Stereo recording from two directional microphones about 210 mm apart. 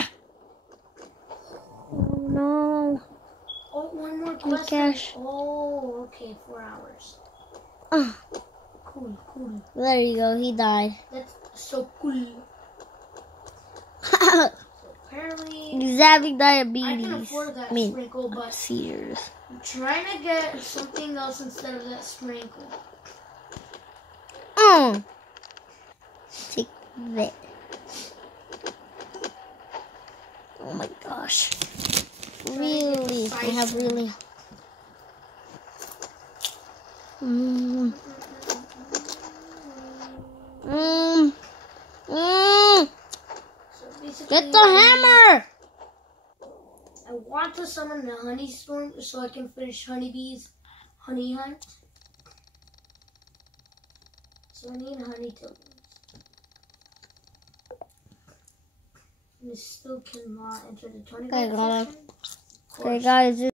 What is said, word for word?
Oh no. Oh, one more quest. Cash. Oh, okay, four hours. Oh. Cool, cool. There you go, he died. That's so cool. So apparently, he's having diabetes. I can afford that I mean, sprinkle, but Sears. I'm trying to get something else instead of that sprinkle. Oh. Take that. Oh my gosh. Really? I have really. Mmm. Mmm. Mmm. So get the hammer! I want to summon the honey storm so I can finish honeybees honey hunt. So I need honey tokens. I still cannot enter the tournament. Okay, guys. Okay, guys.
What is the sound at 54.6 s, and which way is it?
A woman's voice, 20° left (ahead or behind).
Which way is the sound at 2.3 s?
Centre (ahead or behind).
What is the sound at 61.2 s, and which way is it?
Speech, 30° left (ahead or behind).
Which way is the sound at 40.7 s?
15° left (ahead or behind).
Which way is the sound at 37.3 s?
15° left (ahead or behind).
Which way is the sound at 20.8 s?
20° left (ahead or behind).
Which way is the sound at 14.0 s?
15° left (ahead or behind).